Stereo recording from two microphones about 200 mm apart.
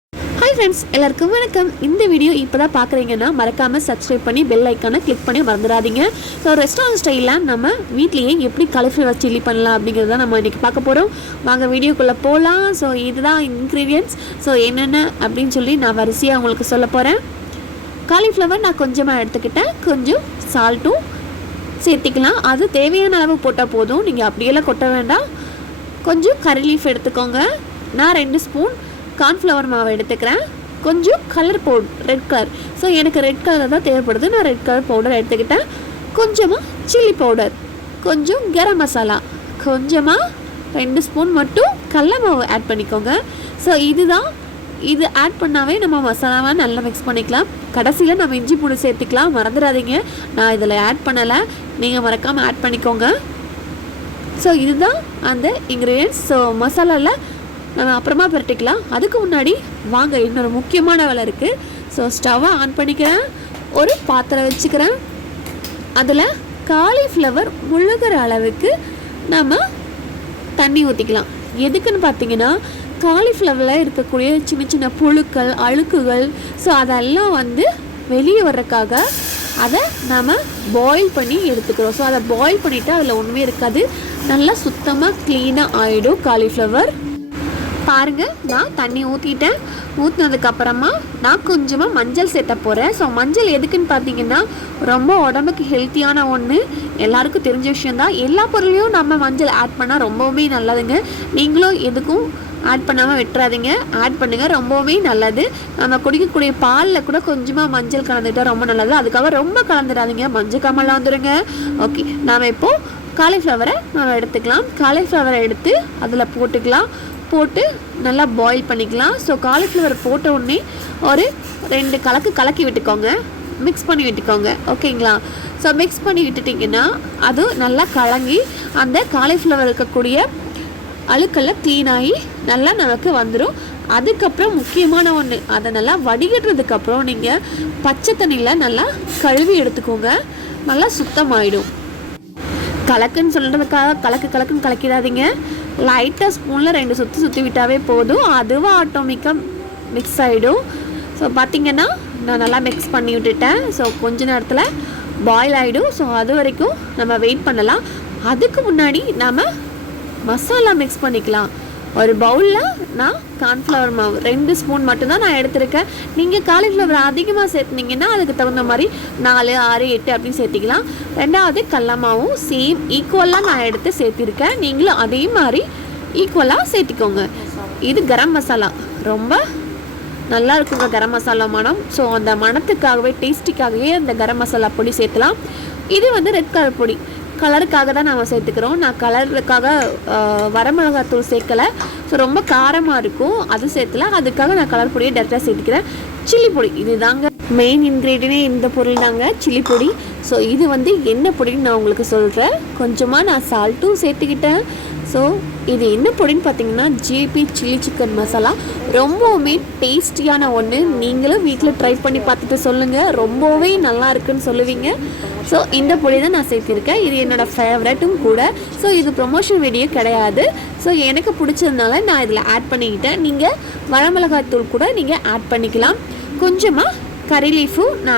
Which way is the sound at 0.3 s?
35° left (ahead or behind).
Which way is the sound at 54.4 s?
25° left (ahead or behind).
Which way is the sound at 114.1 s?
30° left (ahead or behind).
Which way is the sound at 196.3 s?
30° left (ahead or behind).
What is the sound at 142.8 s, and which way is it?
Speech, 35° left (ahead or behind).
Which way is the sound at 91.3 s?
25° left (ahead or behind).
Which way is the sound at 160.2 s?
30° left (ahead or behind).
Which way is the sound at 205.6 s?
30° left (ahead or behind).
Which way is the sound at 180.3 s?
30° left (ahead or behind).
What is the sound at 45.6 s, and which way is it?
Speech, 25° left (ahead or behind).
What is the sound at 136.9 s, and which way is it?
A woman's voice, 30° left (ahead or behind).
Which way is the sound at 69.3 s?
30° left (ahead or behind).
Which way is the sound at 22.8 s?
30° left (ahead or behind).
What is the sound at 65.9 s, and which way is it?
Speech, 30° left (ahead or behind).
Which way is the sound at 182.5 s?
30° left (ahead or behind).